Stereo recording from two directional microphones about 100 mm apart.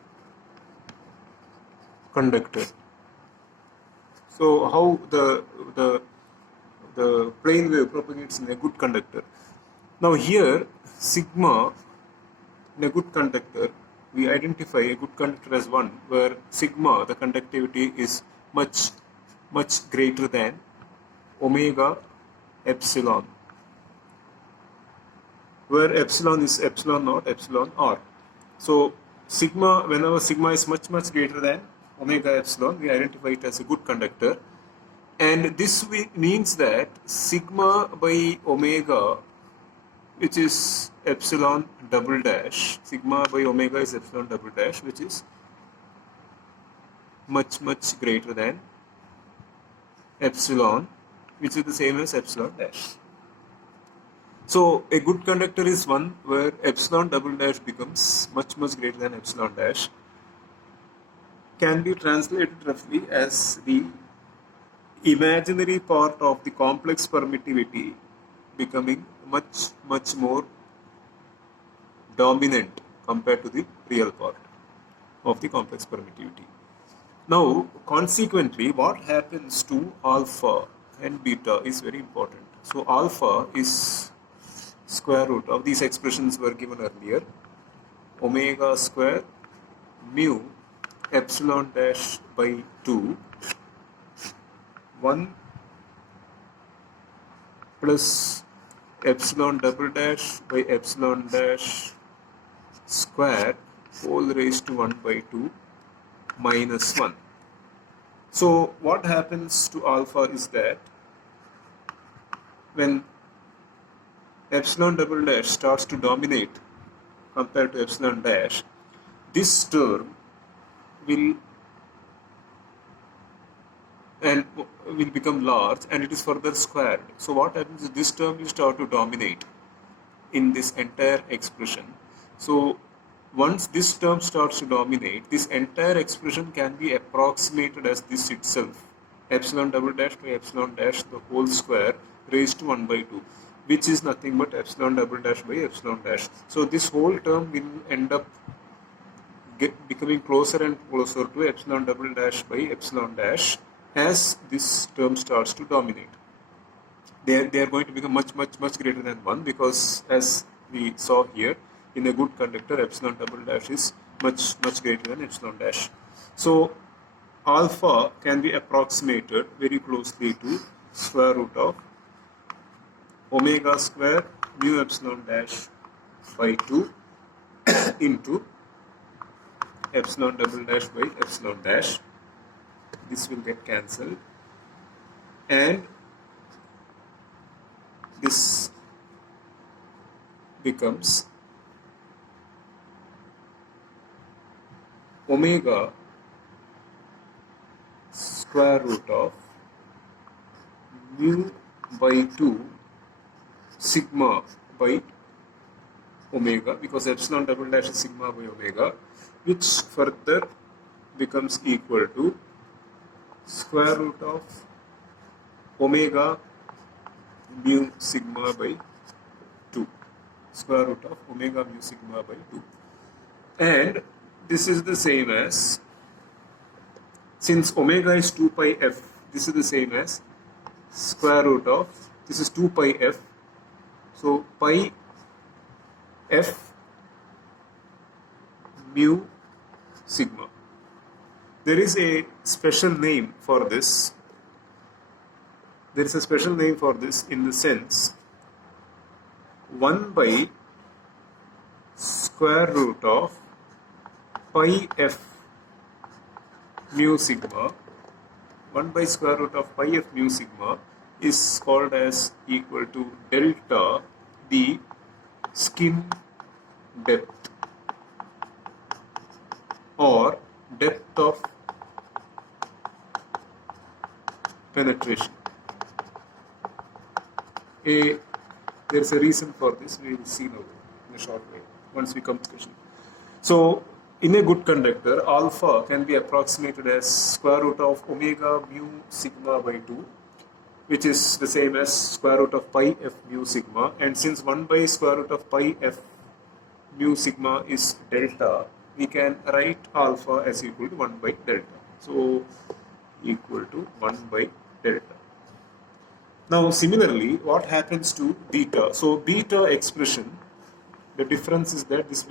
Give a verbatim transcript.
conductor. So how the the the plane wave propagates in a good conductor. Now here sigma in a good conductor, we identify a good conductor as one where sigma, the conductivity, is much much greater than omega epsilon, where epsilon is epsilon naught, epsilon r. So sigma, whenever sigma is much much greater than omega epsilon, we identify it as a good conductor. And this means that sigma by omega, which is epsilon double dash, sigma by omega is epsilon double dash, which is much much greater than epsilon, which is the same as epsilon dash. So a good conductor is one where epsilon double dash becomes much much greater than epsilon dash. Can be translated roughly as the imaginary part of the complex permittivity becoming much much more dominant compared to the real part of the complex permittivity. Now consequently, what happens to alpha and beta is very important. So alpha is square root of these expressions were given earlier, omega square mu epsilon dash by two, one plus epsilon double dash by epsilon dash square whole raised to one by two minus one. So what happens to alpha is that when epsilon double dash starts to dominate compared to epsilon dash, this term will and will become large and it is further squared. So what happens is this term will start to dominate in this entire expression. So once this term starts to dominate, this entire expression can be approximated as this itself, epsilon double dash by epsilon dash the whole square raised to one by two, which is nothing but epsilon double dash by epsilon dash. So this whole term will end up get becoming closer and closer to epsilon double dash by epsilon dash as this term starts to dominate. they, they are going to become much, much, much greater than one, because as we saw here, in a good conductor, epsilon double dash is much, much greater than epsilon dash. So alpha can be approximated very closely to square root of omega square mu epsilon dash by two into epsilon double dash by epsilon dash. This will get cancelled, and this becomes omega square root of mu by two sigma by omega, because epsilon double dash is sigma by omega, which further becomes equal to square root of omega mu sigma by two, square root of omega mu sigma by two. And this is the same as, since omega is two pi f, this is the same as square root of, this is two pi f, so pi f mu sigma. There is a special name for this. There is a special name for this in the sense one by square root of pi f mu sigma, one by square root of pi f mu sigma is called as equal to delta the skin depth or depth of penetration. A, there is a reason for this, we will see now in a short way once we come to question. So in a good conductor, alpha can be approximated as square root of omega mu sigma by two, which is the same as square root of pi f mu sigma, and since one by square root of pi f mu sigma is delta, we can write alpha as equal to one by delta. So equal to one by delta. Now similarly, what happens to beta? So beta expression, the difference is that this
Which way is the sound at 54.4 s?
30° left (ahead or behind).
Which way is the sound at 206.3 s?
35° left (ahead or behind).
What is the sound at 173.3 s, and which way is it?
A man's voice, 35° left (ahead or behind).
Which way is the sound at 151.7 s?
45° left (ahead or behind).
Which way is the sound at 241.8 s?
35° left (ahead or behind).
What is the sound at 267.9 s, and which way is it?
Mechanisms, 45° right (ahead or behind).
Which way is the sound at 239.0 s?
35° left (ahead or behind).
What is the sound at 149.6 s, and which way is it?
Speech, 45° left (ahead or behind).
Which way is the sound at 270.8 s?
35° left (ahead or behind).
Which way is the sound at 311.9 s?
35° left (ahead or behind).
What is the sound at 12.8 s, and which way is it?
A man's voice, 35° left (ahead or behind).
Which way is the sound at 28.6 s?
40° left (ahead or behind).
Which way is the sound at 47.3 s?
30° left (ahead or behind).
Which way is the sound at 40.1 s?
30° left (ahead or behind).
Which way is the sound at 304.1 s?
35° left (ahead or behind).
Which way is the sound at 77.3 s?
25° left (ahead or behind).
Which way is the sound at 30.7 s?
30° left (ahead or behind).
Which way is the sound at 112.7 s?
35° left (ahead or behind).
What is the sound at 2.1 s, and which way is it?
Speech, 25° left (ahead or behind).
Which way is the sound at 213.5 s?
35° left (ahead or behind).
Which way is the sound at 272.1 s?
30° right (ahead or behind).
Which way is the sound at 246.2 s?
25° left (ahead or behind).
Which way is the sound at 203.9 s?
30° left (ahead or behind).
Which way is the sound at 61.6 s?
35° left (ahead or behind).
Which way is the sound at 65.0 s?
55° left (ahead or behind).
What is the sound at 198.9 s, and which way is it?
Speech, 30° left (ahead or behind).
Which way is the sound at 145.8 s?
30° left (ahead or behind).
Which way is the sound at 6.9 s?
40° left (ahead or behind).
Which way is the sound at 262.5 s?
30° left (ahead or behind).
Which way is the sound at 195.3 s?
35° left (ahead or behind).